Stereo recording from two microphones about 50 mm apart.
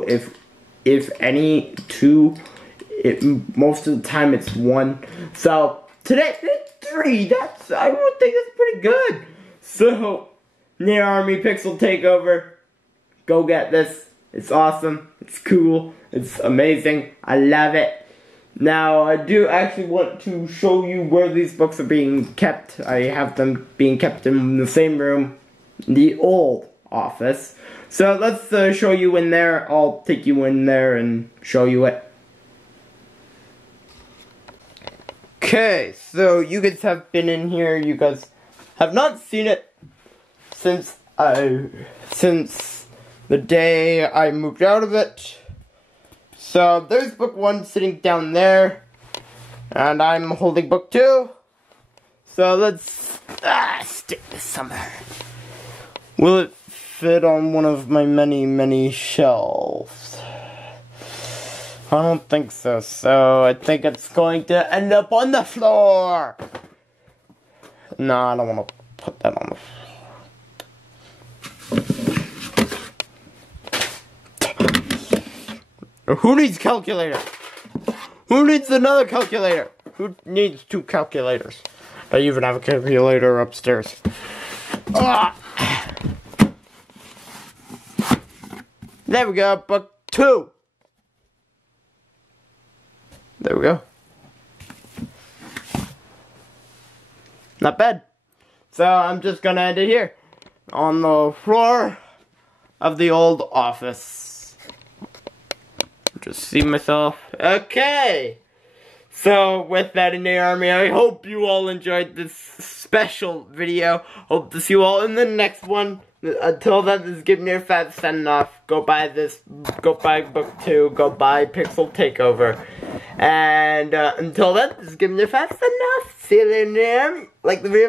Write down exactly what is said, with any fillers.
If if any two, it, most of the time it's one. So today it's three. That's I would think that's pretty good. So Neo Army Pixel Takeover. Go get this. It's awesome. It's cool. It's amazing. I love it. Now, I do actually want to show you where these books are being kept. I have them being kept in the same room, the old office. So let's uh, show you in there. I'll take you in there and show you it. Okay, so you guys have been in here. You guys have not seen it since I, since the day I moved out of it. So there's book one sitting down there, and I'm holding book two. So let's ah, stick this somewhere. Will it fit on one of my many, many shelves? I don't think so, so I think it's going to end up on the floor. No, I don't want to put that on the floor. Who needs calculator? Who needs another calculator? Who needs two calculators? I even have a calculator upstairs. Ah. There we go, book two. There we go. Not bad. So I'm just gonna end it here. On the floor of the old office. Just see myself. Okay. So with that in the army, I hope you all enjoyed this special video. Hope to see you all in the next one. Until then, this is Give Me a Fat Send Off. Go buy this. Go buy book two. Go buy Pixel Takeover. And uh, until then, this is Give Me a Fat Send Off. See you later in the army. Like the video.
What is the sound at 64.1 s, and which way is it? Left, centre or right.
Speech, centre.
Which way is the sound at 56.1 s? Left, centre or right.
Centre.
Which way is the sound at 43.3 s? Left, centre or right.
Centre.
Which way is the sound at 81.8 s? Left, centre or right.
Centre.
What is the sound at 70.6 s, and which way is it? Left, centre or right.
Tick, centre.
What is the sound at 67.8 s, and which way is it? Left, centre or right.
Speech, centre.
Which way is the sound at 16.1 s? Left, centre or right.
Centre.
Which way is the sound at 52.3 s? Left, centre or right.
Left.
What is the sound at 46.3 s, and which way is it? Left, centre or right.
Speech, centre.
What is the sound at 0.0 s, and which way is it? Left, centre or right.
Speech, centre.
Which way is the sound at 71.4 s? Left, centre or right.
Centre.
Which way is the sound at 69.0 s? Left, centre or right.
Centre.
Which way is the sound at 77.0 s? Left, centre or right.
Centre.